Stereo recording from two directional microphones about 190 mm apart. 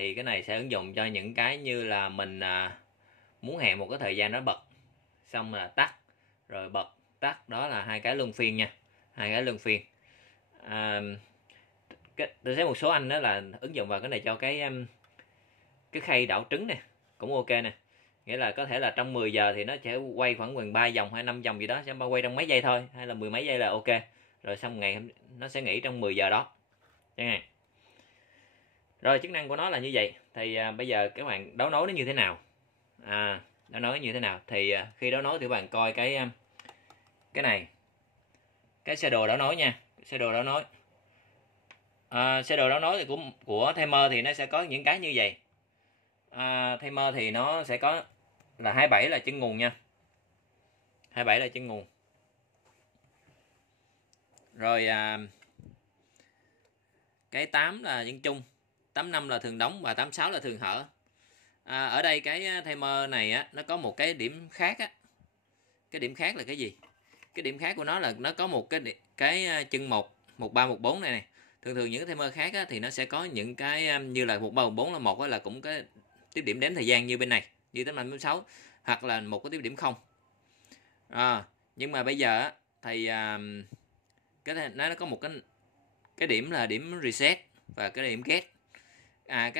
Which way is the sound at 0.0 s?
45° left (ahead or behind).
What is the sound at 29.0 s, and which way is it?
Speech, 45° left (ahead or behind).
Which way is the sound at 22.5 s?
40° left (ahead or behind).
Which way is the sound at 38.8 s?
45° left (ahead or behind).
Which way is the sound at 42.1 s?
45° left (ahead or behind).